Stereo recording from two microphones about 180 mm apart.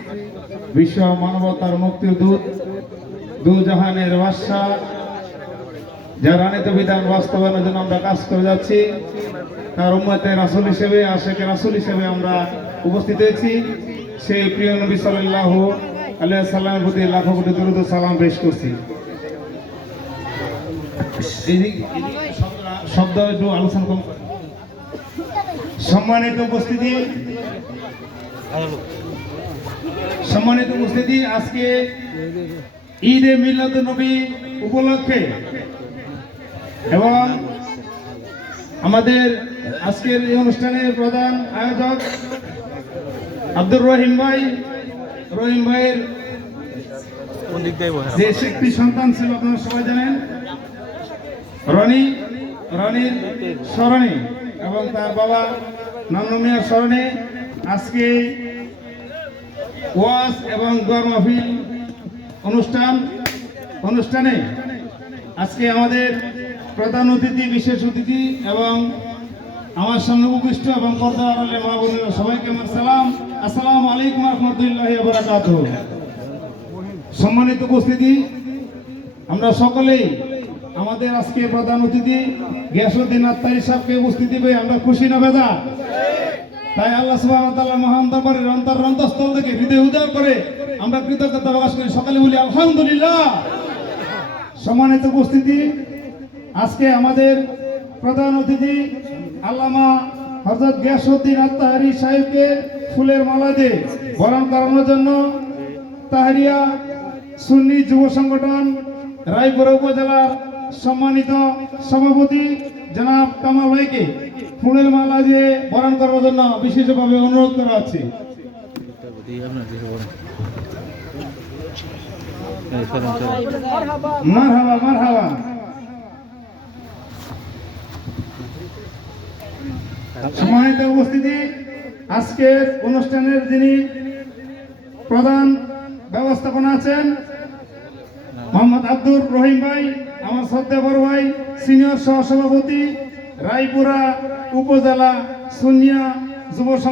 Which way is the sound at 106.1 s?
35° left (ahead or behind).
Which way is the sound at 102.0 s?
30° left (ahead or behind).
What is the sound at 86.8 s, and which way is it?
A man's voice, 30° left (ahead or behind).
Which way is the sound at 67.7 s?
30° left (ahead or behind).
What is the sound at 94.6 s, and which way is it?
A man's voice, 30° left (ahead or behind).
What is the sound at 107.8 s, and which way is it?
A man's voice, 30° left (ahead or behind).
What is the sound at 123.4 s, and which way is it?
A man's voice, 35° left (ahead or behind).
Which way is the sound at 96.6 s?
35° left (ahead or behind).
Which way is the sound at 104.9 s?
30° left (ahead or behind).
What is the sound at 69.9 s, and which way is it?
A man's voice, 35° left (ahead or behind).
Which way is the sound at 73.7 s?
30° left (ahead or behind).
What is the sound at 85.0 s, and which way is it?
A man's voice, 30° left (ahead or behind).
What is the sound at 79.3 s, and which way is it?
A man's voice, 35° left (ahead or behind).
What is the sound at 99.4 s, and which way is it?
A man's voice, 35° left (ahead or behind).